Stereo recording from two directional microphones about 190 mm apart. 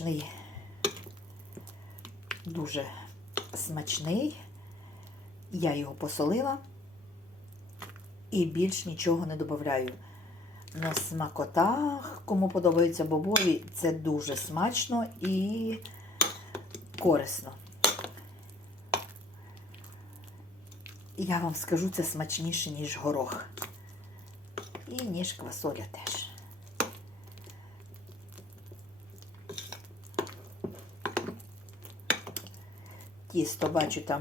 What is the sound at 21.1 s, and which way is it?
Speech, 15° left (ahead or behind).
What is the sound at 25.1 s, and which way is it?
Speech, 15° left (ahead or behind).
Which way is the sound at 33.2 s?
20° left (ahead or behind).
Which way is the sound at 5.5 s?
15° left (ahead or behind).